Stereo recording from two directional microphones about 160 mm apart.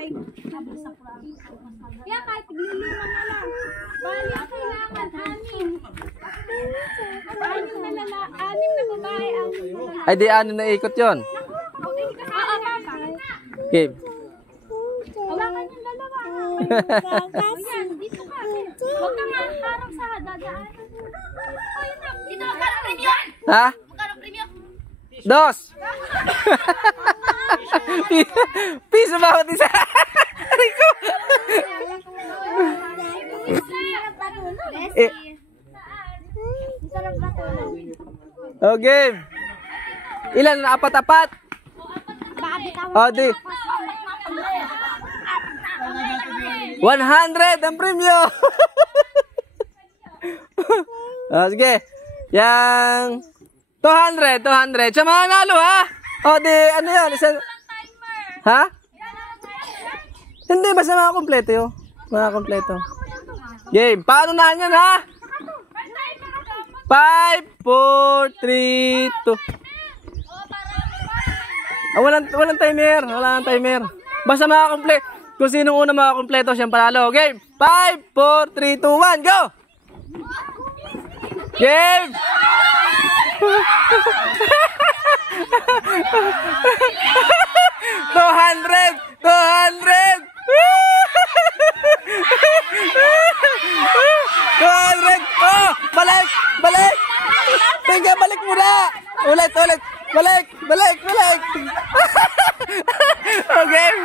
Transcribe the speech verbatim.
Kaya kahit glulungan na lang. Bali, kailangan anim. Anim na lala, anim na babae, anim na lala. Ay, di anim na ikot yun. Game. Hawakan yung dalawa. Ayan, dito ka. Huwag ka nga harap sa dadaan. Dito, magkano premium? Ha? Magkano premium? Dos! Piso bawat isa! Rico! Oh, game! Ilan na? Apat-apat? Oh, di. one hundred ang premium! Oh, sige. Yang two hundred, two hundred. Sa mga nalo, ha? O, di, ano yun? Isa... Ha? Hindi, basta mga kompleto yun. Mga kompleto. Game. Paano na yan, ha? five, four, three, two. Ah, walang, walang timer. Walang timer. Basta mga kompleto. Kung sinong una mga kompleto, siyang panalo. Game. five, four, three, two, one, go! Game! two hundred! two hundred! two hundred! Oh! Balik! Balik! Tingga, balik muna! Ulit, ulit! Balik! Balik! Balik! Okay!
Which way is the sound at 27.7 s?
5° left (ahead or behind).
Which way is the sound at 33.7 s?
10° right (ahead or behind).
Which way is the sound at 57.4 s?
Centre (ahead or behind).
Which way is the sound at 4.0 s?
15° right (ahead or behind).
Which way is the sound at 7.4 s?
5° left (ahead or behind).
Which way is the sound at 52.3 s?
15° left (ahead or behind).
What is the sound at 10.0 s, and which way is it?
A woman's voice, 10° left (ahead or behind).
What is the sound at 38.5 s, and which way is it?
Speech, 15° left (ahead or behind).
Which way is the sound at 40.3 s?
10° left (ahead or behind).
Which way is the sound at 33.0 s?
65° left (ahead or behind).